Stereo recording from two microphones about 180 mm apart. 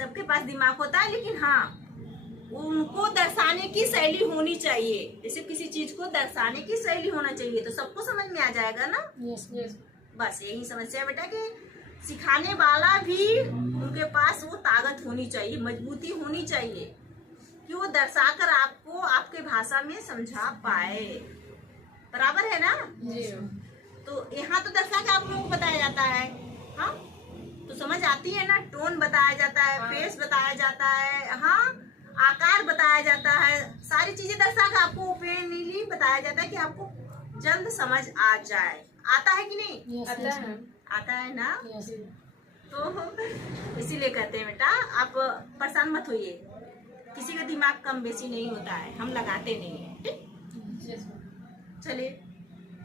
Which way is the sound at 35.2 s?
15° right (ahead or behind).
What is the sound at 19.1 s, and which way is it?
A woman's voice, 15° right (ahead or behind).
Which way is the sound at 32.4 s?
15° right (ahead or behind).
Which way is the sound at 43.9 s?
20° right (ahead or behind).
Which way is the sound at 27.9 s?
15° right (ahead or behind).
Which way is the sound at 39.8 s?
30° right (ahead or behind).